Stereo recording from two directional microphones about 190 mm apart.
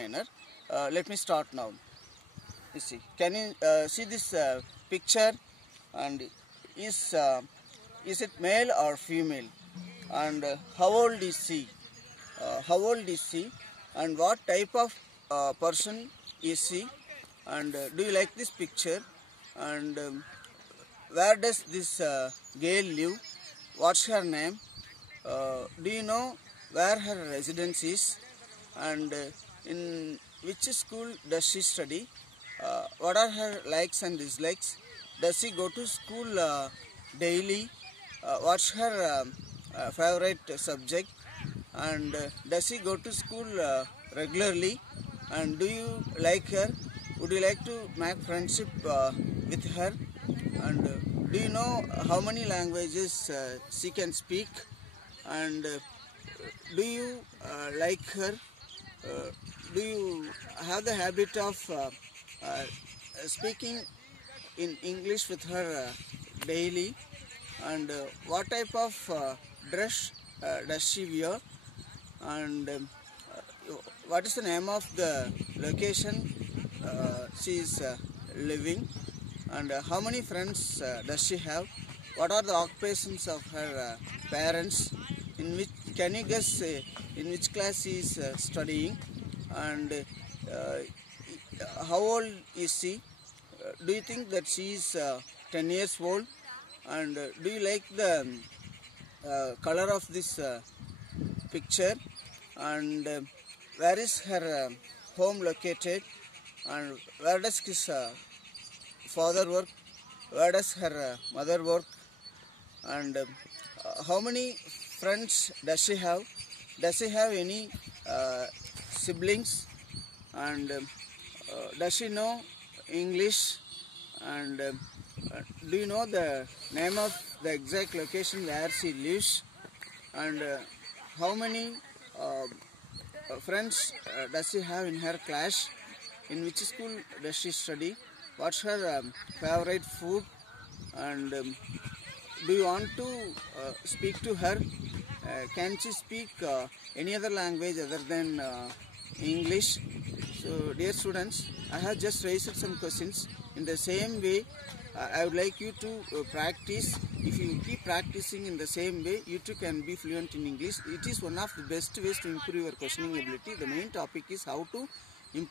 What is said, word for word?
Uh, let me start now. You see, can you uh, see this uh, picture? And is uh, is it male or female? And uh, how old is he? Uh, how old is he? And what type of uh, person is he? And uh, do you like this picture? And um, where does this uh, girl live? What's her name? Uh, do you know where her residence is? And uh, in which school does she study? Uh, what are her likes and dislikes? Does she go to school uh, daily? Uh, what's her um, uh, favorite subject? And uh, does she go to school uh, regularly? And do you like her? Would you like to make friendship uh, with her? And uh, do you know how many languages uh, she can speak? And uh, do you uh, like her? Uh, do you have the habit of uh, uh, speaking in English with her uh, daily? And uh, what type of uh, dress uh, does she wear? And um, uh, what is the name of the location uh, she is uh, living? And uh, how many friends uh, does she have? What are the occupations of her uh, parents? In which, can you guess uh, in which class she is uh, studying? And uh, how old is she? Uh, do you think that she is uh, ten years old? And uh, do you like the um, uh, color of this uh, picture? And uh, where is her uh, home located? And where does his uh, father work? Where does her uh, mother work? And uh, how many friends does she have? Does she have any uh, siblings? And uh, uh, does she know English? And uh, uh, do you know the name of the exact location where she lives? And uh, how many uh, friends uh, does she have in her class? In which school does she study? What's her um, favorite food? And um, do you want to uh, speak to her? Uh, can she speak uh, any other language other than uh, English? So, dear students, I have just raised some questions. In the same way, uh, I would like you to uh, practice. If you keep practicing in the same way, you too can be fluent in English. It is one of the best ways to improve your questioning ability. The main topic is how to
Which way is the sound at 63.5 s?
5° right (ahead or behind).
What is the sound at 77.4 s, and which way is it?
Speech, 5° right (ahead or behind).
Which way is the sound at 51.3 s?
5° right (ahead or behind).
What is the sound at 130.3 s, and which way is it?
Speech, 10° right (ahead or behind).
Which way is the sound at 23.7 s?
Centre (ahead or behind).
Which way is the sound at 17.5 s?
5° right (ahead or behind).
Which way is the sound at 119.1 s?
Centre (ahead or behind).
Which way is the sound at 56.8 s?
Centre (ahead or behind).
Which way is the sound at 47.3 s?
Centre (ahead or behind).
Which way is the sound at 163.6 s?
15° right (ahead or behind).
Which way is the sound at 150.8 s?
Centre (ahead or behind).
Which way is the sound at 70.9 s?
Centre (ahead or behind).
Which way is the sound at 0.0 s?
Centre (ahead or behind).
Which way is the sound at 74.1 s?
Centre (ahead or behind).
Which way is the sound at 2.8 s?
Centre (ahead or behind).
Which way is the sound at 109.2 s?
Centre (ahead or behind).